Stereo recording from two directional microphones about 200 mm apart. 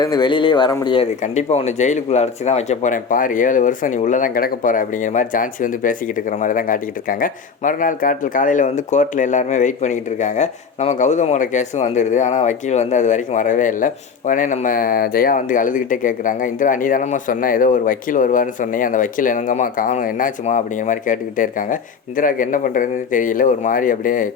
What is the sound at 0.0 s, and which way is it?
Speech, 20° left (ahead or behind).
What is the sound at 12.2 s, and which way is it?
Speech, 35° left (ahead or behind).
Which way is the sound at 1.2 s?
35° left (ahead or behind).